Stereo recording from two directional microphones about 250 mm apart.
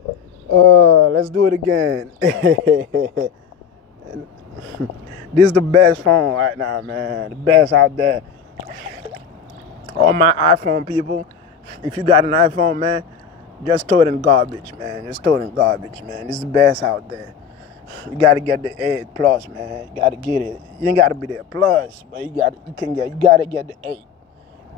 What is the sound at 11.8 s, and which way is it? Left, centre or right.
Speech, right.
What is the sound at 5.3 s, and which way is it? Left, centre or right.
A man's voice, right.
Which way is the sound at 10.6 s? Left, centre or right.
Right.